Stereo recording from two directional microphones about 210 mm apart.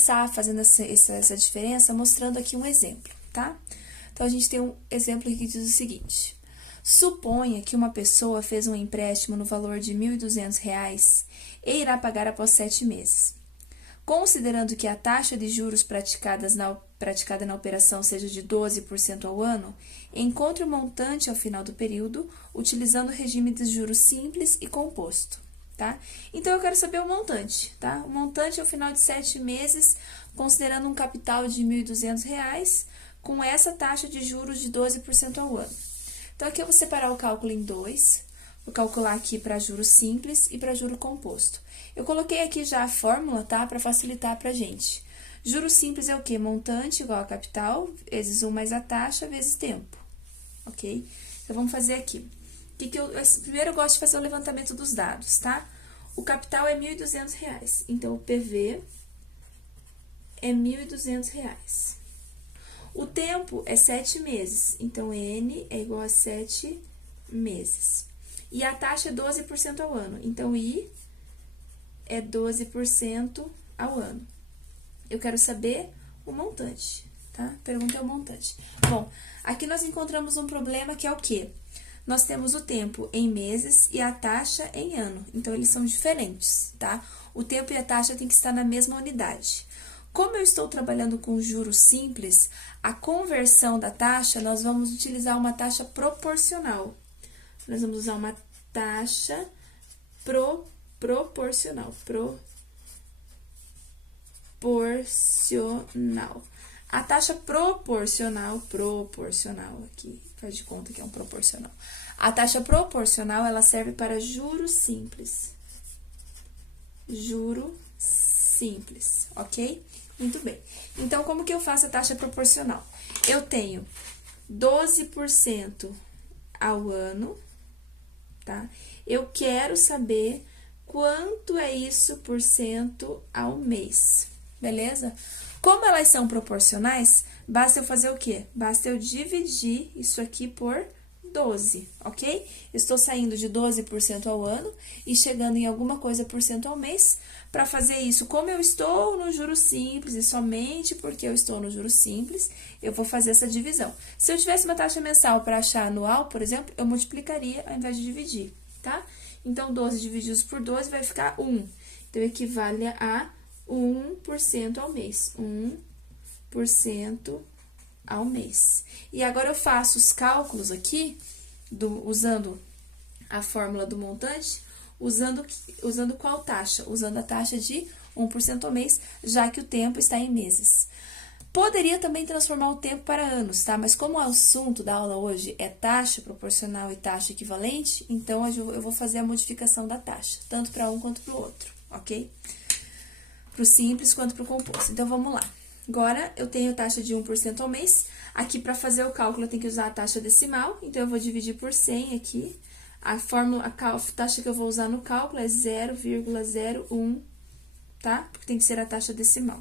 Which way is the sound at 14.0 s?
45° left (ahead or behind).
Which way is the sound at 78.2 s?
30° left (ahead or behind).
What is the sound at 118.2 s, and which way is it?
A woman's voice, 50° left (ahead or behind).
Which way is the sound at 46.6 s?
40° left (ahead or behind).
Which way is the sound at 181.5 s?
45° left (ahead or behind).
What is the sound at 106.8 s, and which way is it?
A woman's voice, 50° left (ahead or behind).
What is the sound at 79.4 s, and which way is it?
A woman's voice, 45° left (ahead or behind).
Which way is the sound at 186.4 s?
40° left (ahead or behind).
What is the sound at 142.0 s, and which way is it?
A woman's voice, 50° left (ahead or behind).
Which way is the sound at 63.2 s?
50° left (ahead or behind).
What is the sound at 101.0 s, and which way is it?
A woman's voice, 50° left (ahead or behind).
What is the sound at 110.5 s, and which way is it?
A woman's voice, 50° left (ahead or behind).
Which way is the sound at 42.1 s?
40° left (ahead or behind).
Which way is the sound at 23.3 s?
45° left (ahead or behind).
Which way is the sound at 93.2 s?
50° left (ahead or behind).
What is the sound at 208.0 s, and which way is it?
A woman's voice, 50° left (ahead or behind).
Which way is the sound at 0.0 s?
40° left (ahead or behind).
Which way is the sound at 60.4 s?
45° left (ahead or behind).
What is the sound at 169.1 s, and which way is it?
Speech, 40° left (ahead or behind).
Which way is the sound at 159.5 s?
50° left (ahead or behind).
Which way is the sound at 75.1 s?
50° left (ahead or behind).